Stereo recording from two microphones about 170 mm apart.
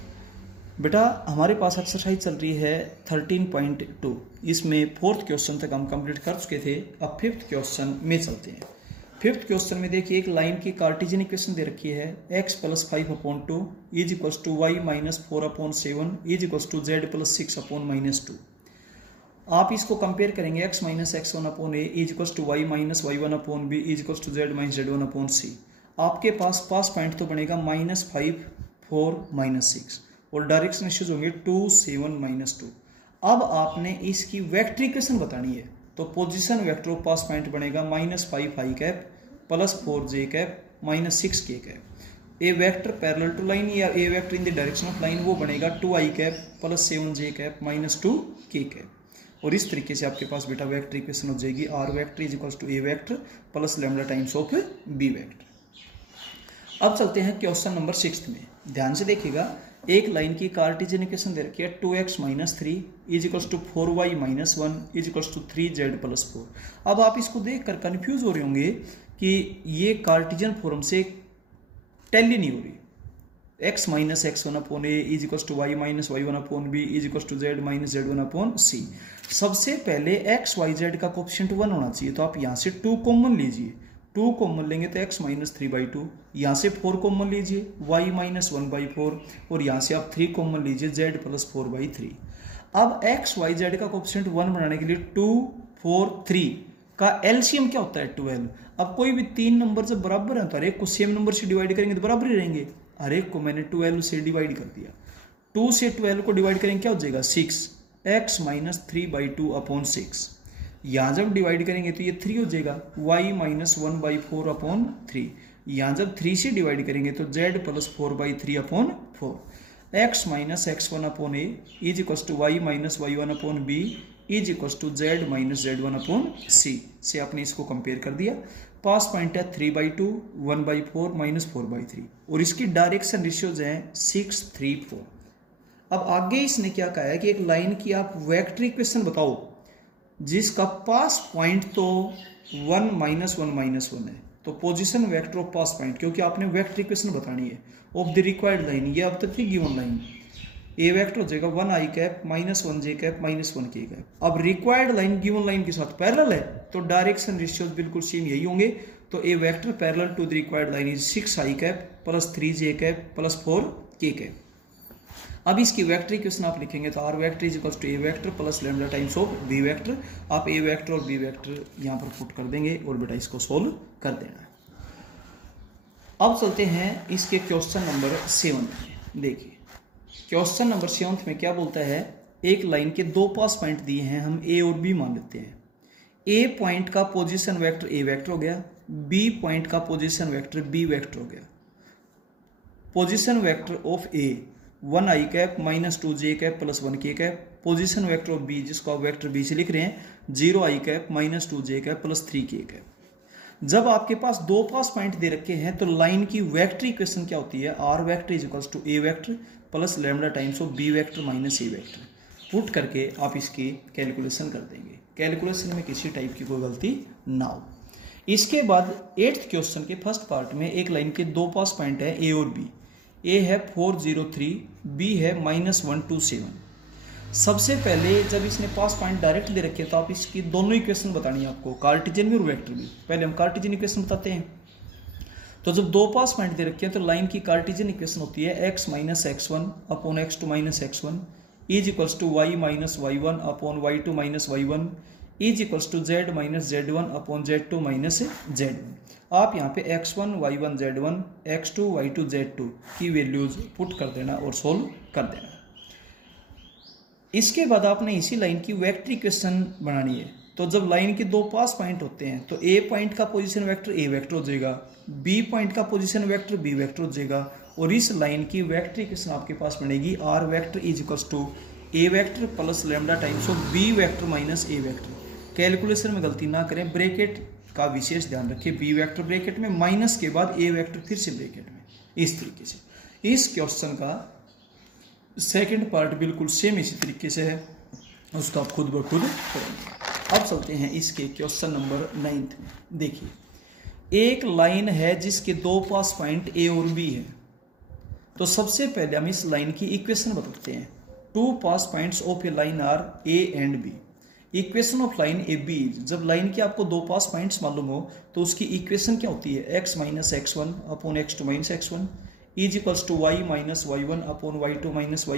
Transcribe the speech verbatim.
बेटा हमारे पास एक्सरसाइज चल रही है थर्टीन पॉइंट टू। इसमें फोर्थ क्वेश्चन तक हम कंप्लीट कर चुके थे। अब फिफ्थ क्वेश्चन में चलते हैं। फिफ्थ क्वेश्चन में देखिए एक लाइन की कार्टेशियन इक्वेशन दे रखी है, x plus five upon two is equals to Y minus four upon seven is equals to Z plus six upon minus two. आप इसको कंपेयर करेंगे, x minus x one upon A is equals to Y minus Y one upon B is equals to Z minus Z one upon सी। आपके पास पास point तो बनेगा minus five four minus six और direction issues होंगे to seven minus two. अब आपने इसकी vector equation बतानी है, तो position vector of pass point बनेगा माइनस फाइव आई कैप प्लस फोर जे कैप माइनस सिक्स के cap. A vector parallel to line या ए vector in the direction of line वो बनेगा to I cap plus seven J cap minus two के cap. और इस तरीके से आपके पास बेटा वेक्टर इक्वेशन हो जाएगी are vector is equals to A vector plus lambda times of B vector. अब चलते हैं क्वेश्चन नंबर सिक्स में। ध्यान से देखिएगा, एक लाइन की कार्टेशियन इक्वेशन दे रखी है, to x minus three is equals to four Y minus one is equals to three Z plus four. अब आप इसको देख कर कन्फ्यूज हो रहे होंगे कि ये कार्टेशियन फॉर्म से टैली नहीं हो रही। X minus x one upon A is equals to Y minus Y one upon B is equals to Z minus Z one upon सी। सबसे पहले एक्स वाई जेड का कोएफिशिएंट वन होना चाहिए, तो आप यहाँ से टू कॉमन लीजिए। टू कॉमन लेंगे तो x minus three by two, यहाँ से फोर कॉमन लीजिए Y minus one by four और यहाँ से आप थ्री कॉमन लीजिए Z plus four by three. अब एक्स वाई जेड का कोएफिशिएंट वन बनाने के लिए टू फोर थ्री का एलसीएम क्या होता है ट्वेल्व। अब कोई भी तीन नंबर जब बराबर है तो हर एक को सेम नंबर से डिवाइड करेंगे तो बराबर ही रहेंगे। हर एक को मैंने ट्वेल्व से डिवाइड कर दिया, टू से ट्वेल्व को डिवाइड करेंगे क्या हो जाएगा six, x minus three by two upon six. यहाँ जब डिवाइड करेंगे तो ये थ्री हो जाएगा, y minus one by four upon three. यहाँ जब थ्री से डिवाइड करेंगे तो z plus four by three upon four. X minus x one upon A is equals to Y minus Y one upon B is equals to Z minus Z one upon सी से आपने इसको compare कर दिया। पास point है three by two one by four minus four by three और इसकी direction ratios हैं six three four. अब आगे इसने क्या कहा है कि एक लाइन की आप वेक्टर इक्वेशन बताओ जिसका पास पॉइंट तो one minus one minus one है, तो position vector of pass point, क्योंकि आपने वेक्टर इक्वेशन बतानी है ऑफ द रिक्वायर्ड लाइन। ये अब तक की गिवन लाइन ए वेक्टर हो जाएगा वन आई कैप माइनस वन जे कैप माइनस वन के कैप। अब रिक्वायर्ड लाइन गिवन लाइन के साथ पैरेलल है तो डायरेक्शन रेशियोज बिल्कुल सेम यही होंगे। तो ए vector parallel to the required line is six I cap plus three J cap plus four के कैप। अब इसकी वेक्टर इक्वेशन आप लिखेंगे तो are vector is equals to A vector plus lambda times of B vector. आप ए vector और B vector यहाँ पर पुट कर देंगे और बेटा इसको सोल्व कर देना है। अब चलते हैं इसके क्वेश्चन नंबर सेवंथ में। देखिए क्वेश्चन नंबर सेवंथ में क्या बोलता है, एक लाइन के दो पास पॉइंट दिए हैं, हम ए और बी मान लेते हैं। ए पॉइंट का पोजीशन वेक्टर ए वेक्टर हो गया, बी पॉइंट का पोजीशन वेक्टर बी वेक्टर हो गया। Position vector of A one I cap minus two J cap plus one के cap. Position vector of B जिसको आप वेक्टर बी से लिख रहे हैं जीरो आई कैप माइनस टू जे कैप प्लस थ्री के कैप। जब आपके पास दो पास पॉइंट दे रखे हैं तो लाइन की वेक्टर इक्वेशन क्या होती है, are vector is equals to A vector plus lambda times of B vector minus A vector. Put करके आप इसकी कैलकुलेशन कर देंगे, कैलकुलेशन में किसी टाइप की कोई गलती ना हो। इसके बाद एट्थ क्वेश्चन के फर्स्ट पार्ट में एक लाइन के दो पास पॉइंट है ए और बी। ए है फोर जीरो थ्री, बी है माइनस वन टू सेवन। सबसे पहले जब इसने पास पॉइंट डायरेक्ट दे रखे तो आप इसकी दोनों इक्वेशन बतानी है आपको, कार्टेशियन भी और वेक्टर भी। पहले हम कार्टेशियन इक्वेशन बताते हैं। तो जब दो पास पॉइंट दे रखे हैं तो लाइन की कार्टेशियन इक्वेशन होती है x minus x one upon x to minus x one is equals to Y minus Y one upon Y to minus Y one is equals to Z minus Z one upon Z to minus Z one. आप यहाँ पे x one Y one Z one x to Y to Z to की values put कर देना और solve कर देना। इसके बाद आपने इसी लाइन की वेक्टर इक्वेशन बनानी है। तो जब लाइन के दो पास पॉइंट होते हैं तो ए पॉइंट का पोजीशन वेक्टर ए वेक्टर हो जाएगा, बी पॉइंट का पोजीशन वेक्टर बी वेक्टर हो जाएगा और इस लाइन की वेक्टर इक्वेशन आपके पास बनेगी are vector is equals to A vector plus lambda times of B vector minus A vector. Calculation में गलती ना करें, ब्रैकेट का विशेष ध्यान रखें, बी वेक्टर ब्रैकेट में माइनस के बाद ए वेक्टर फिर से ब्रैकेट में। इस तरीके से इस क्वेश्चन का सेकंड पार्ट बिल्कुल सेम इसी तरीके से है, उसका आप खुद ब खुद करेंगे। अब चलते हैं इसके क्वेश्चन नंबर नाइन्थ में। देखिए एक लाइन है जिसके दो पास पॉइंट ए और बी है। तो सबसे पहले हम इस लाइन की इक्वेशन बताते हैं। To pass points of A line R A and B. Equation of line A B, जब लाइन के आपको दो पास पॉइंट्स मालूम हो तो उसकी इक्वेशन क्या होती है, x minus x one upon x to minus x one is equals to Y minus Y one upon Y to minus Y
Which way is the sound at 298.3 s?
50° right (ahead or behind).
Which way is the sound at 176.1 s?
55° right (ahead or behind).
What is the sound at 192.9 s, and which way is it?
Speech, 55° right (ahead or behind).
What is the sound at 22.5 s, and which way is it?
Speech, 55° right (ahead or behind).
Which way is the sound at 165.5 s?
55° right (ahead or behind).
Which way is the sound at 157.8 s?
55° right (ahead or behind).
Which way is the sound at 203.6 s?
55° right (ahead or behind).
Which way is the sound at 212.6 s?
55° right (ahead or behind).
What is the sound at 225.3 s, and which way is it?
Speech, 55° right (ahead or behind).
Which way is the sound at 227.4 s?
55° right (ahead or behind).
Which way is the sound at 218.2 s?
50° right (ahead or behind).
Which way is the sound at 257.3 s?
50° right (ahead or behind).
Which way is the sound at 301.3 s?
55° right (ahead or behind).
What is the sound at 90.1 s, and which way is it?
Speech, 55° right (ahead or behind).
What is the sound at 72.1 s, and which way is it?
Speech, 50° right (ahead or behind).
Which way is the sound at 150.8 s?
55° right (ahead or behind).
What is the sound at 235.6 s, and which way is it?
Speech, 55° right (ahead or behind).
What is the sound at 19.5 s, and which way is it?
Speech, 55° right (ahead or behind).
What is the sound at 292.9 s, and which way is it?
Speech, 50° right (ahead or behind).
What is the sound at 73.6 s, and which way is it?
Speech, 55° right (ahead or behind).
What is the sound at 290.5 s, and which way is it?
Speech, 50° right (ahead or behind).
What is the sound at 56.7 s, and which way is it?
Speech, 55° right (ahead or behind).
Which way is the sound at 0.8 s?
50° right (ahead or behind).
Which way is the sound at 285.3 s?
50° right (ahead or behind).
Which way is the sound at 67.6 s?
55° right (ahead or behind).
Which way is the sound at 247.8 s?
55° right (ahead or behind).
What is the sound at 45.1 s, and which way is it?
Speech, 55° right (ahead or behind).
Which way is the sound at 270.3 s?
50° right (ahead or behind).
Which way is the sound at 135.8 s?
60° right (ahead or behind).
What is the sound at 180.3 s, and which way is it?
Speech, 50° right (ahead or behind).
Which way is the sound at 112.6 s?
55° right (ahead or behind).